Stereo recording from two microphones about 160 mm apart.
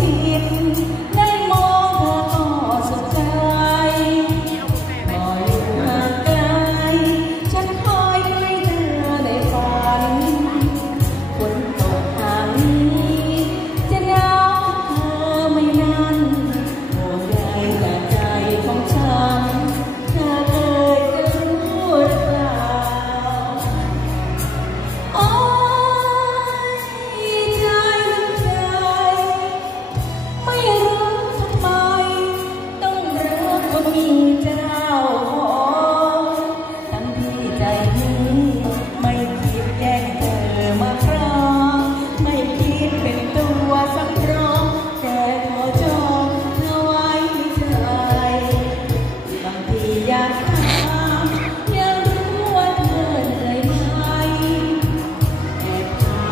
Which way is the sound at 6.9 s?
20° left (ahead or behind).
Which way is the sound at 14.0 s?
Centre (ahead or behind).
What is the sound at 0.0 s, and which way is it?
Music, 25° left (ahead or behind).